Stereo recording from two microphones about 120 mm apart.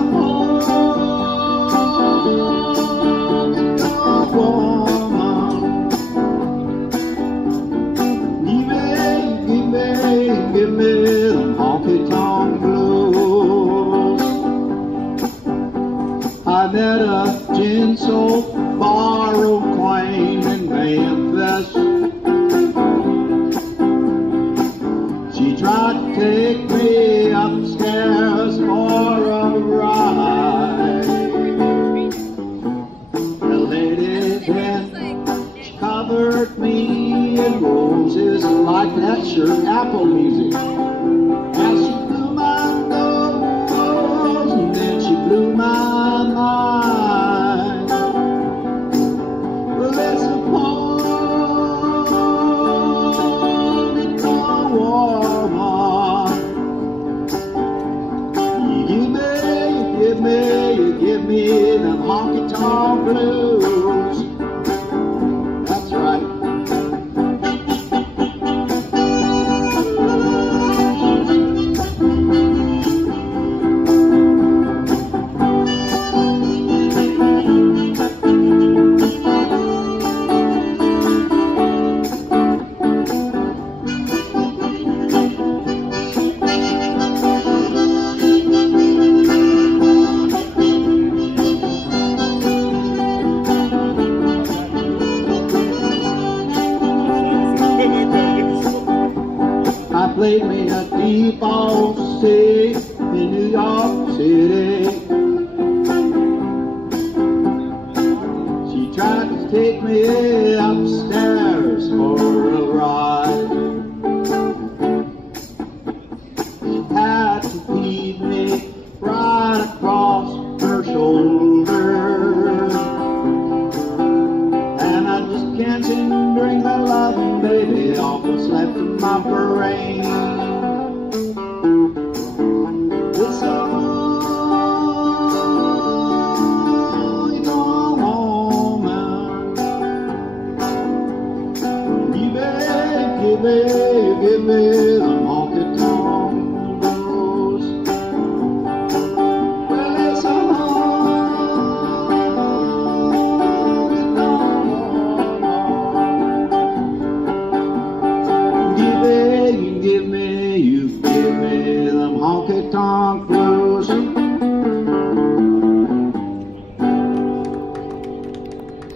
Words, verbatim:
I met a gin soap borrowed queen in Memphis. She tried to take me upstairs for a ride. The lady then, she covered me in roses like that shirt, Apple Music. And she blew my nose, and then she blew my mind. Well, it's a pony woman. You give me, you give me, you give me them honky-tonk blues. That's right. Played me a deep old C in New York City. She tried to take me upstairs for a ride. She had to feed me right across her shoulder, and I just can't seem to bring that loving baby off what's left of my brain. It's a woman. Give me, give me, give me the honky-tonk blues. Well, it's a give me, you give me them honky-tonk blues.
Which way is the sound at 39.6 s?
35° left (ahead or behind).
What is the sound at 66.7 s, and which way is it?
Music, 30° left (ahead or behind).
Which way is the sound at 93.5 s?
35° left (ahead or behind).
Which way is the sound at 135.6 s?
35° left (ahead or behind).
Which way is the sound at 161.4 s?
35° left (ahead or behind).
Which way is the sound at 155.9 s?
10° left (ahead or behind).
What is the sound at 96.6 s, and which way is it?
Music, 35° left (ahead or behind).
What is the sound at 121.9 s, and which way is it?
Music, 30° left (ahead or behind).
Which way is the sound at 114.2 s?
10° left (ahead or behind).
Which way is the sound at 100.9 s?
35° left (ahead or behind).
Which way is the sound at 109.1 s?
35° left (ahead or behind).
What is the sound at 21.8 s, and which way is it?
Music, 30° left (ahead or behind).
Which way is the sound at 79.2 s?
30° left (ahead or behind).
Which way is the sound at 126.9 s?
35° left (ahead or behind).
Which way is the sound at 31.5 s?
25° left (ahead or behind).